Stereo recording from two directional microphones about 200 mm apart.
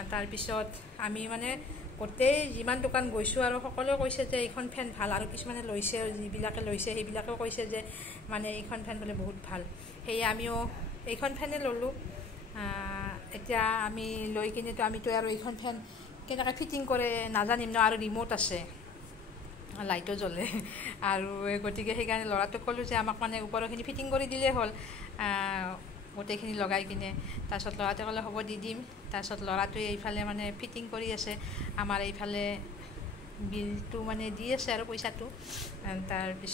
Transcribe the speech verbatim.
তাৰপিছত আমি মানে গোটেই যিমান দোকান গৈছোঁ আৰু সকলোৱে কৈছে যে এইখন ফেন ভাল আৰু কিছুমানে লৈছে যিবিলাকে লৈছে সেইবিলাকেও কৈছে যে মানে এইখন ফেন বোলে বহুত ভাল সেয়ে আমিও এইখন ফেনে ল'লোঁ এতিয়া আমি লৈ কিনেতো আমিতো আৰু এইখন ফেন কেনেকৈ ফিটিং কৰে নাজানিম ন আৰু ৰিম'ট আছে লাইটো জ্বলে আৰু গতিকে সেইকাৰণে ল'ৰাটোক ক'লোঁ যে আমাক মানে ওপৰৰখিনি ফিটিং কৰি দিলেই হ'ল গোটেইখিনি লগাই কিনে তাৰপিছত ল'ৰাটোৱে ক'লে হ'ব দি দিম তাৰপিছত ল'ৰাটোৱে এইফালে মানে ফিটিং কৰি আছে আমাৰ এইফালে বিলটো মানে দি আছে আৰু পইচাটো তাৰপিছত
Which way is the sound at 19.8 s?
5° left (ahead or behind).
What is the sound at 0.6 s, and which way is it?
A woman's voice, 5° left (ahead or behind).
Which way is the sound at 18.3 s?
5° left (ahead or behind).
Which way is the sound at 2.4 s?
5° left (ahead or behind).